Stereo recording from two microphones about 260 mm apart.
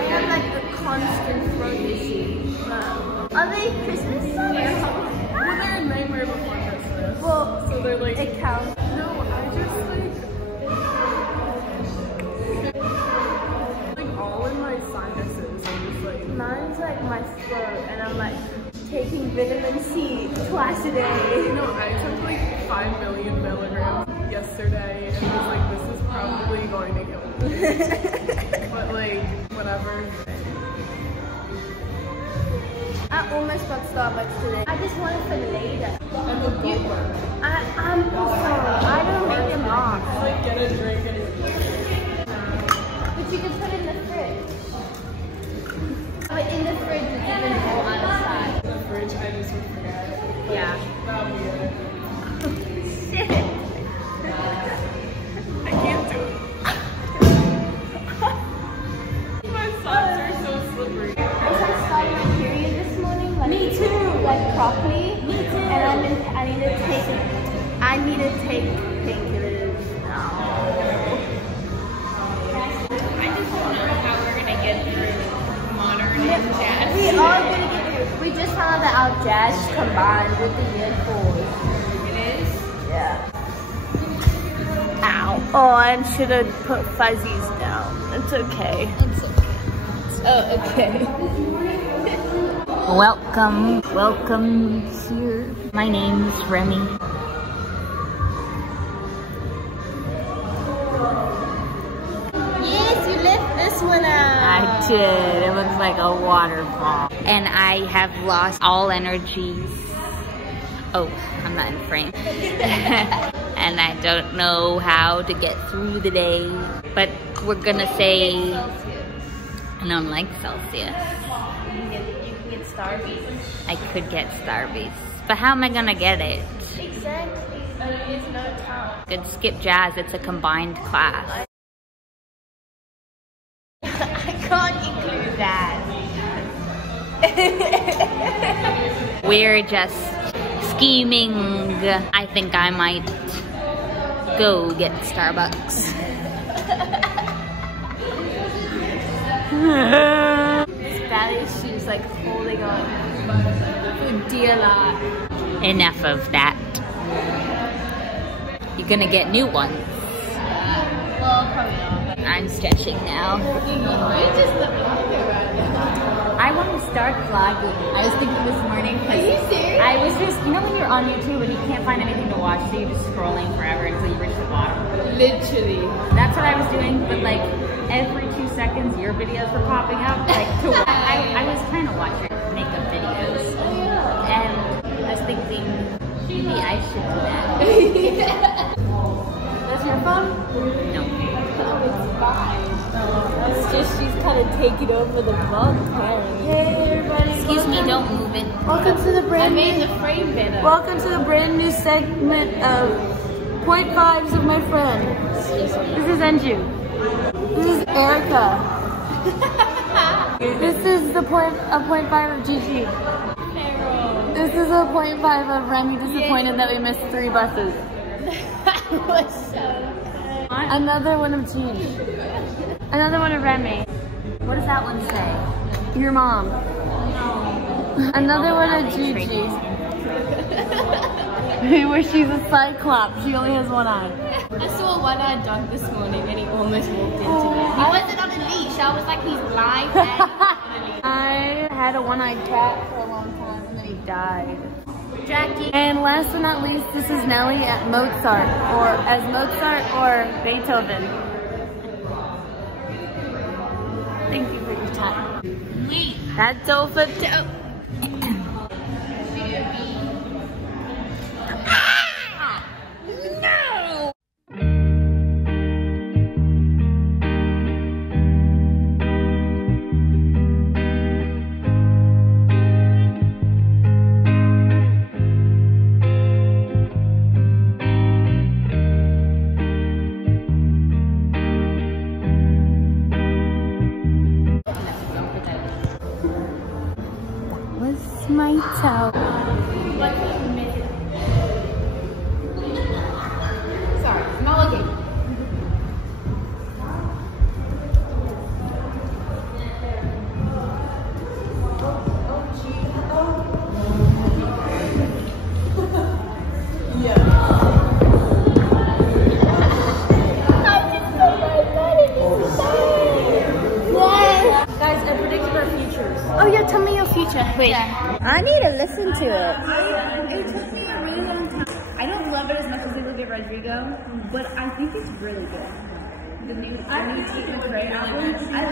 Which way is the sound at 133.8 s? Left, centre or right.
Centre.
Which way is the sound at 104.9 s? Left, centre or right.
Centre.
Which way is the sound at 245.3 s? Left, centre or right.
Centre.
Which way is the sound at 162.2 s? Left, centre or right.
Centre.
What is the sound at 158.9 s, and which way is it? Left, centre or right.
Speech, centre.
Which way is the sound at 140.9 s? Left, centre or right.
Centre.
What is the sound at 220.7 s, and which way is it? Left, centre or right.
A woman's voice, centre.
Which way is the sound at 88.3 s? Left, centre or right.
Centre.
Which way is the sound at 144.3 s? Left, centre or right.
Centre.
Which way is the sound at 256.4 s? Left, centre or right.
Centre.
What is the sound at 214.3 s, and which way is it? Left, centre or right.
A woman's voice, centre.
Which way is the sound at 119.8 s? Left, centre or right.
Centre.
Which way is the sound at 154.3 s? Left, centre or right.
Right.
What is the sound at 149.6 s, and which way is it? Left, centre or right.
Whimper, centre.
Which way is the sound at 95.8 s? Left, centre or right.
Centre.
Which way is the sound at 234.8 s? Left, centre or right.
Right.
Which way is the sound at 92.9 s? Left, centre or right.
Centre.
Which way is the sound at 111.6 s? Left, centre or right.
Centre.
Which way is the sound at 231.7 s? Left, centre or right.
Centre.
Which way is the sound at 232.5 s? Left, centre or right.
Centre.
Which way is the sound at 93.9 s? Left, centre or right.
Centre.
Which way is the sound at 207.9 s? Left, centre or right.
Centre.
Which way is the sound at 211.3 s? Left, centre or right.
Centre.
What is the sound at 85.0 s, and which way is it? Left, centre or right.
Speech, centre.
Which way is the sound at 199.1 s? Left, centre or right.
Centre.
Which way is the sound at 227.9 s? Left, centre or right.
Centre.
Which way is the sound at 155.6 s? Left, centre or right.
Centre.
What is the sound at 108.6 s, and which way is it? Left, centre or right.
Speech, centre.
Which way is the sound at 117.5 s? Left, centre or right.
Centre.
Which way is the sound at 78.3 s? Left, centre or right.
Centre.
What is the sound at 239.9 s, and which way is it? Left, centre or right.
A woman's voice, centre.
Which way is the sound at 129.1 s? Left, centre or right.
Centre.